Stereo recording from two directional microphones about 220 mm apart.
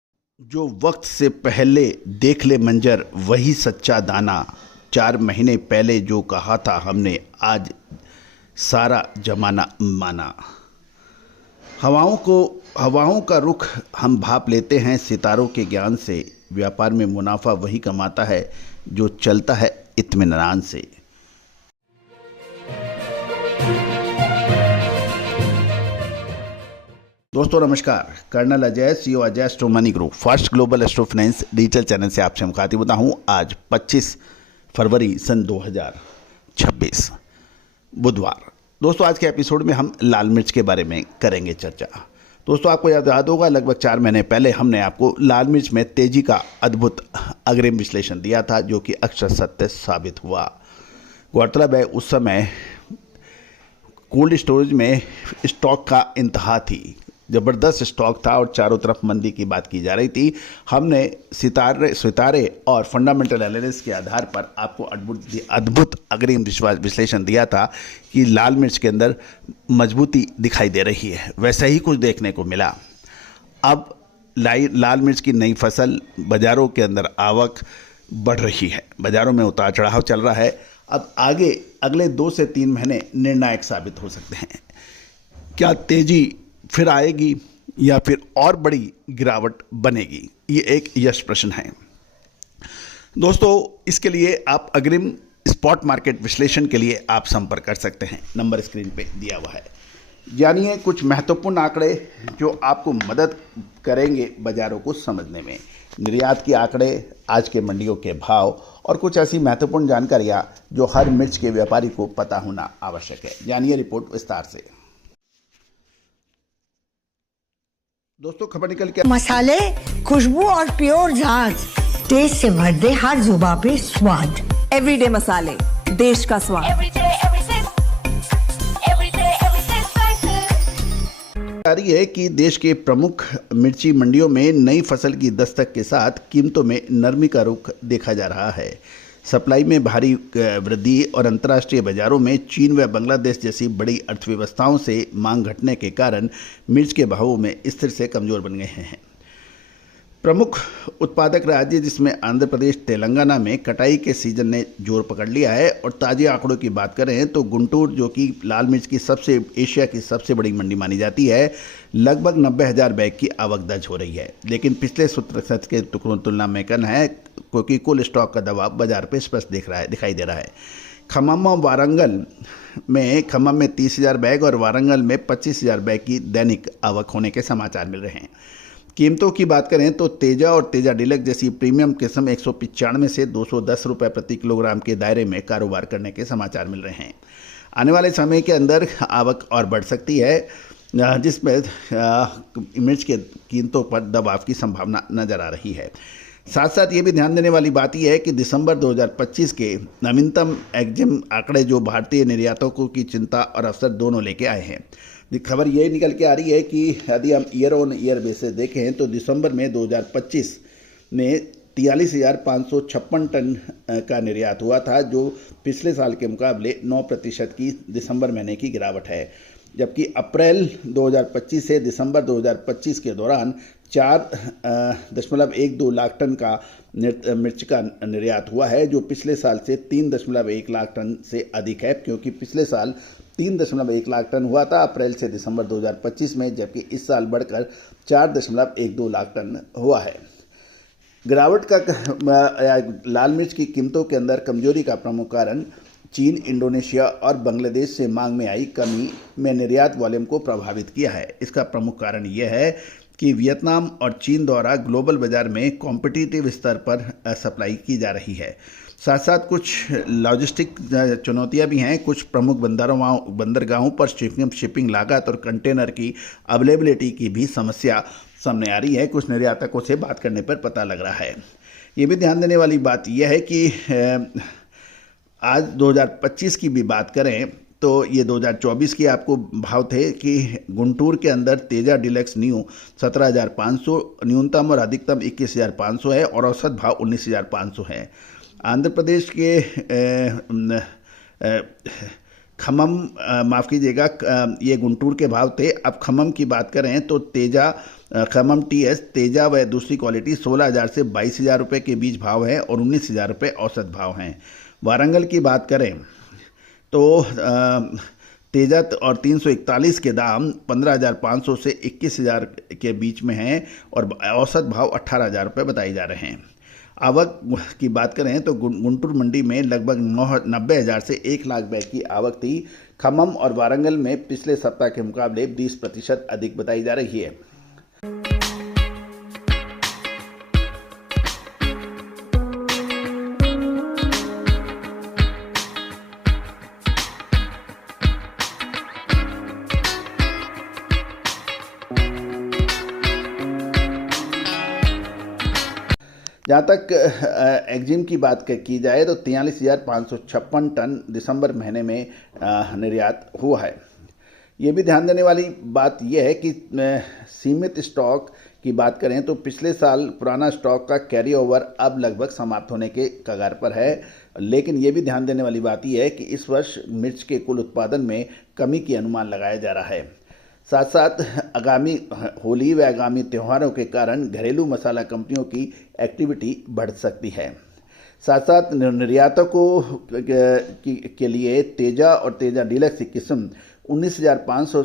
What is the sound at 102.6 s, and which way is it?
Speech, 40° left (ahead or behind).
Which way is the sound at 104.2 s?
10° left (ahead or behind).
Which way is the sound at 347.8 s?
20° left (ahead or behind).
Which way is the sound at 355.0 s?
20° left (ahead or behind).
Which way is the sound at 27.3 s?
40° left (ahead or behind).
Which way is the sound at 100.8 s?
10° left (ahead or behind).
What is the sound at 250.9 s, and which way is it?
A man's voice, 40° left (ahead or behind).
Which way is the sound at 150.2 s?
40° left (ahead or behind).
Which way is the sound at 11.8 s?
45° left (ahead or behind).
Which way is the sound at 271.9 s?
35° left (ahead or behind).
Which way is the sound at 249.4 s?
20° left (ahead or behind).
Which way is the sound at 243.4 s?
20° left (ahead or behind).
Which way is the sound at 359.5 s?
20° left (ahead or behind).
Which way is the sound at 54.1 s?
40° left (ahead or behind).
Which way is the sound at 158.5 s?
40° left (ahead or behind).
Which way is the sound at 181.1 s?
40° left (ahead or behind).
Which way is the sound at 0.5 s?
50° left (ahead or behind).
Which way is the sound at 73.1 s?
50° left (ahead or behind).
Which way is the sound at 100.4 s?
25° left (ahead or behind).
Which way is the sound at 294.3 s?
40° left (ahead or behind).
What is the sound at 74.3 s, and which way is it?
A man's voice, 50° left (ahead or behind).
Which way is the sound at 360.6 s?
40° left (ahead or behind).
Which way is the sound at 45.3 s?
40° left (ahead or behind).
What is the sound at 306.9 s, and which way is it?
Speech, 35° left (ahead or behind).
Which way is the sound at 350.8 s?
20° left (ahead or behind).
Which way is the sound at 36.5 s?
45° left (ahead or behind).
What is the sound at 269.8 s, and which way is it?
A man's voice, 35° left (ahead or behind).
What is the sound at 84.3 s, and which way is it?
A man's voice, 50° left (ahead or behind).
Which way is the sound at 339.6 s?
Centre (ahead or behind).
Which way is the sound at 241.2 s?
20° left (ahead or behind).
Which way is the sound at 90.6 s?
50° left (ahead or behind).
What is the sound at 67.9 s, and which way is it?
A man's voice, 50° left (ahead or behind).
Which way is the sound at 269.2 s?
20° left (ahead or behind).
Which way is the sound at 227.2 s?
30° left (ahead or behind).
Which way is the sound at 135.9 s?
40° left (ahead or behind).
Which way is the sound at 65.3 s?
50° left (ahead or behind).